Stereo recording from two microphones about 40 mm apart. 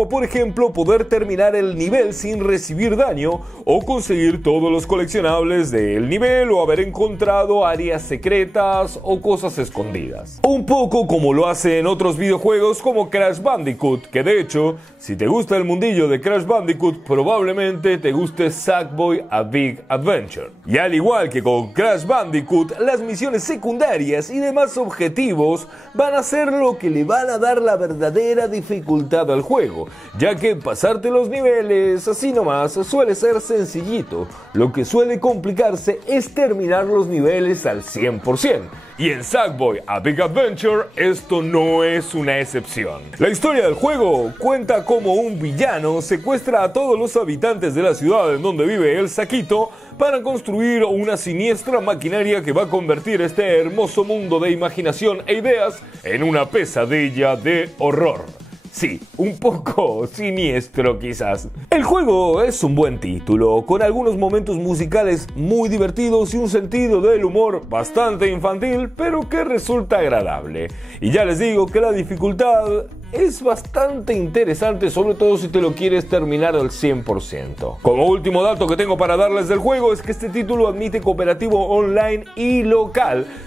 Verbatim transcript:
O por ejemplo, poder terminar el nivel sin recibir daño, o conseguir todos los coleccionables del nivel, o haber encontrado áreas secretas o cosas escondidas. Un poco como lo hace en otros videojuegos como Crash Bandicoot, que de hecho, si te gusta el mundillo de Crash Bandicoot, probablemente te guste Sackboy: A Big Adventure. Y al igual que con Crash Bandicoot, las misiones secundarias y demás objetivos van a ser lo que le van a dar la verdadera dificultad al juego, ya que pasarte los niveles así nomás suele ser sencillito. Lo que suele complicarse es terminar los niveles al cien por ciento. Y en Sackboy: A Big Adventure esto no es una excepción. La historia del juego cuenta cómo un villano secuestra a todos los habitantes de la ciudad en donde vive el Saquito para construir una siniestra maquinaria que va a convertir este hermoso mundo de imaginación e ideas en una pesadilla de horror. Sí, un poco siniestro quizás. El juego es un buen título, con algunos momentos musicales muy divertidos y un sentido del humor bastante infantil, pero que resulta agradable. Y ya les digo que la dificultad es bastante interesante, sobre todo si te lo quieres terminar al cien por ciento. Como último dato que tengo para darles del juego es que este título admite cooperativo online y local,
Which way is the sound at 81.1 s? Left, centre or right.
Left.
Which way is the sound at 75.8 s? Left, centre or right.
Centre.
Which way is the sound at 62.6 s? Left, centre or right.
Centre.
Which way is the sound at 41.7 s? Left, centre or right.
Centre.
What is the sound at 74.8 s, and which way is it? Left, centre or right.
Speech, left.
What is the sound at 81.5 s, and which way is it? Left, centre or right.
Speech, centre.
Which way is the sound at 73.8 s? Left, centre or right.
Centre.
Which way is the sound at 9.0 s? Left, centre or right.
Left.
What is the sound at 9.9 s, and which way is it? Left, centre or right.
Speech, left.